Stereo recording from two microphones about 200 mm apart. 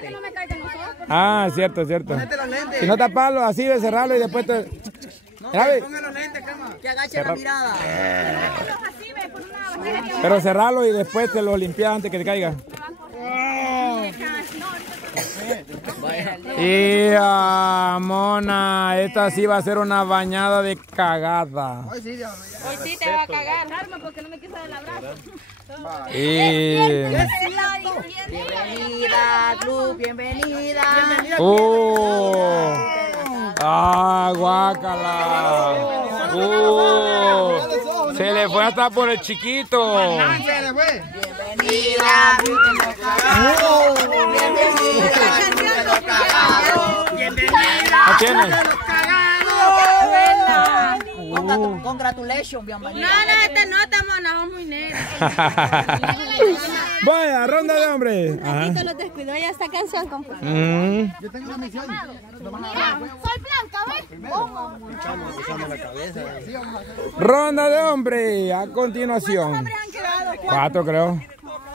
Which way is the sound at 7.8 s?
35° right (ahead or behind).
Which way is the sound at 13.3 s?
35° left (ahead or behind).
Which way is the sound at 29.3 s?
60° left (ahead or behind).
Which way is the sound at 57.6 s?
45° right (ahead or behind).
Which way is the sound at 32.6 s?
45° left (ahead or behind).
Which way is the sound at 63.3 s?
15° right (ahead or behind).